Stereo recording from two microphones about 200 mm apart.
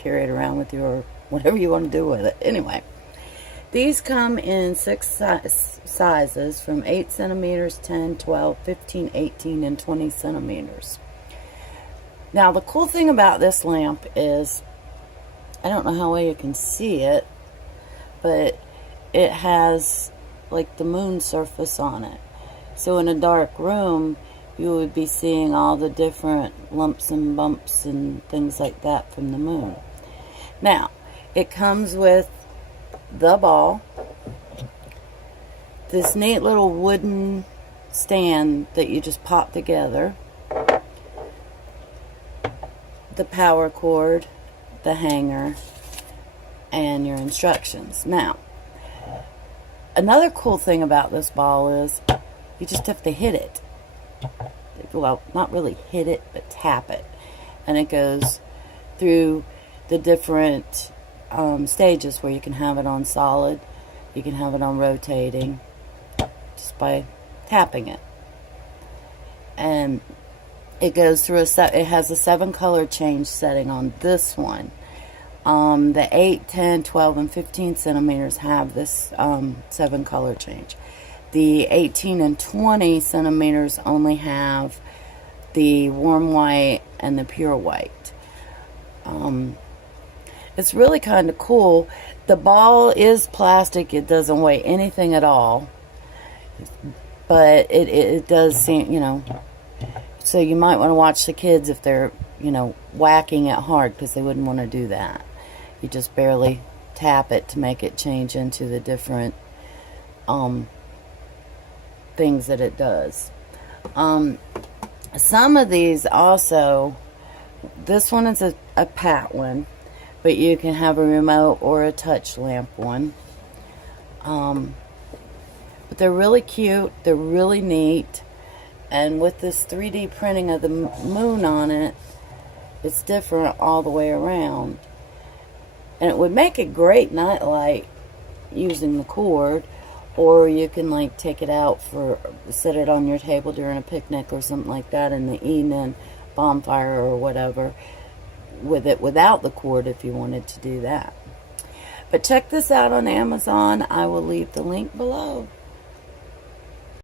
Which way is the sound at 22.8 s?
30° right (ahead or behind).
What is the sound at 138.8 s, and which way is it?
Speech, 30° right (ahead or behind).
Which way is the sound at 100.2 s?
35° right (ahead or behind).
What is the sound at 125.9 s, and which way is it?
A woman's voice, 45° right (ahead or behind).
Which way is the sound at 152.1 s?
40° right (ahead or behind).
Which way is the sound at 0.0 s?
45° right (ahead or behind).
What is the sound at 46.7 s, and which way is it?
Speech, 35° right (ahead or behind).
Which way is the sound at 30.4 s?
35° right (ahead or behind).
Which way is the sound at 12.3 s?
45° right (ahead or behind).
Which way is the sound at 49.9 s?
35° right (ahead or behind).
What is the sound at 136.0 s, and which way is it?
Speech, 40° right (ahead or behind).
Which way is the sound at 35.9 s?
40° right (ahead or behind).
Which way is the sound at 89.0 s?
40° right (ahead or behind).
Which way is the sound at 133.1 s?
35° right (ahead or behind).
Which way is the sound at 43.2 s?
45° right (ahead or behind).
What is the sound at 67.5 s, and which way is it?
Speech, 35° right (ahead or behind).